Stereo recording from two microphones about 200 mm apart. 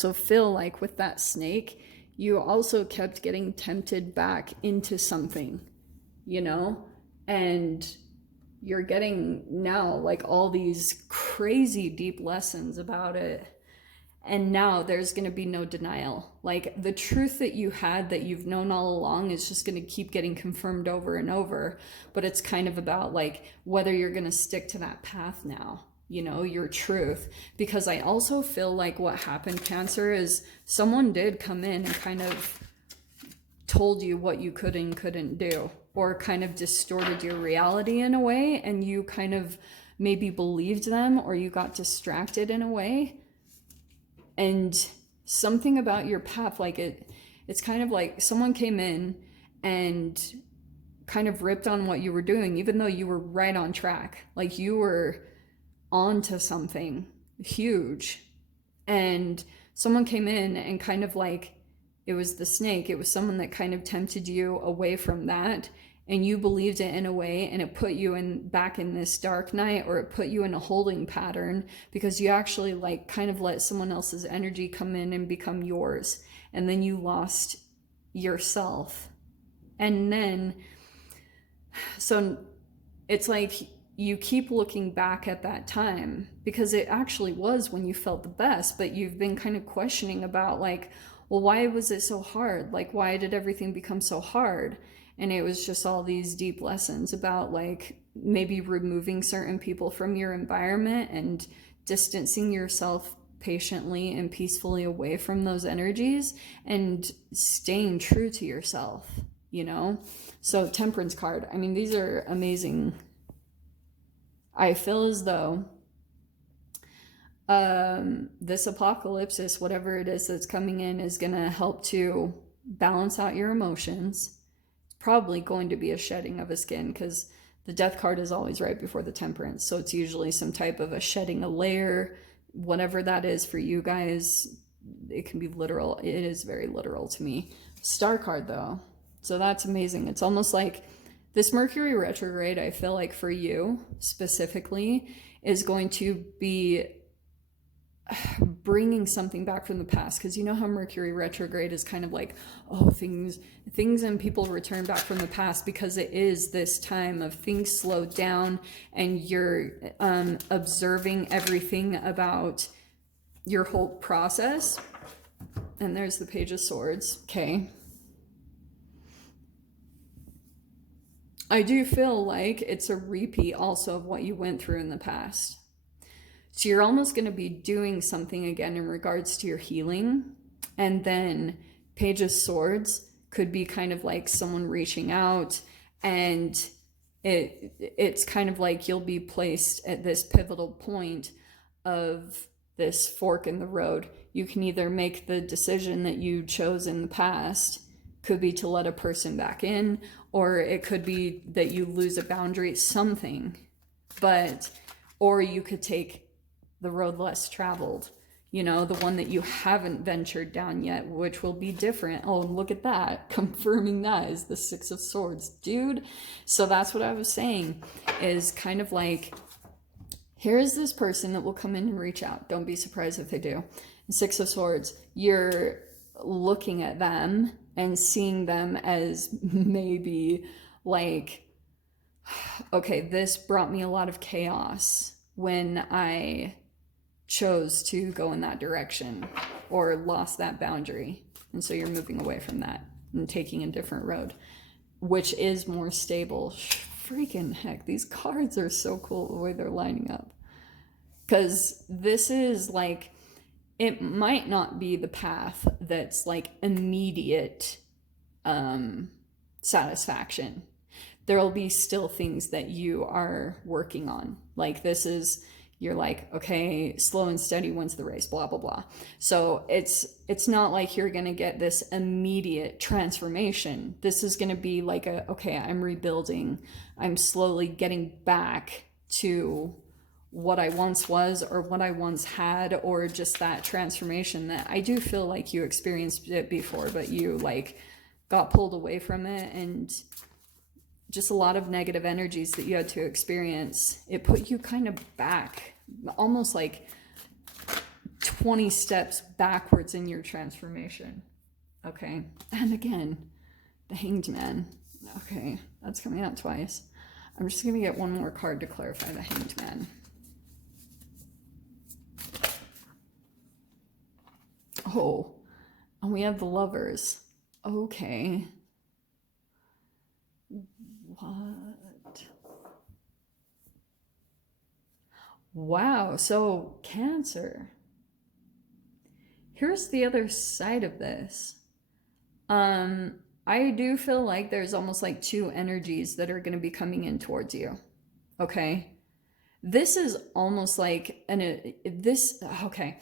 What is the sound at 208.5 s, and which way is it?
A woman's voice, 50° right (ahead or behind).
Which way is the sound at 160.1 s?
50° right (ahead or behind).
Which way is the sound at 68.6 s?
45° right (ahead or behind).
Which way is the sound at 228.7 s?
30° right (ahead or behind).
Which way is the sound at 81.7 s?
50° right (ahead or behind).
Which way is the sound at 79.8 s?
50° right (ahead or behind).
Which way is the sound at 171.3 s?
45° right (ahead or behind).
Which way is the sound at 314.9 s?
45° right (ahead or behind).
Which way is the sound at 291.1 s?
45° right (ahead or behind).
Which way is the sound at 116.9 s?
40° right (ahead or behind).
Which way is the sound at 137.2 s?
35° right (ahead or behind).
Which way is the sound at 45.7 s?
35° right (ahead or behind).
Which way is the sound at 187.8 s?
45° right (ahead or behind).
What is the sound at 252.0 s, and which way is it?
Speech, 35° right (ahead or behind).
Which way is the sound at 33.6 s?
50° right (ahead or behind).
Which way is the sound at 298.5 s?
45° right (ahead or behind).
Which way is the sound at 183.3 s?
45° right (ahead or behind).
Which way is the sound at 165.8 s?
50° right (ahead or behind).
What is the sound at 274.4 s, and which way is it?
Speech, 35° right (ahead or behind).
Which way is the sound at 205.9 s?
40° right (ahead or behind).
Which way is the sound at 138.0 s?
25° right (ahead or behind).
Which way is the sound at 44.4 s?
35° right (ahead or behind).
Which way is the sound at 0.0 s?
60° right (ahead or behind).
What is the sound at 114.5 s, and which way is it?
Speech, 35° right (ahead or behind).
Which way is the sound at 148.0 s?
45° right (ahead or behind).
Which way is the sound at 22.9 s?
40° right (ahead or behind).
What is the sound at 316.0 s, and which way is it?
Speech, 35° right (ahead or behind).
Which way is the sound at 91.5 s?
50° right (ahead or behind).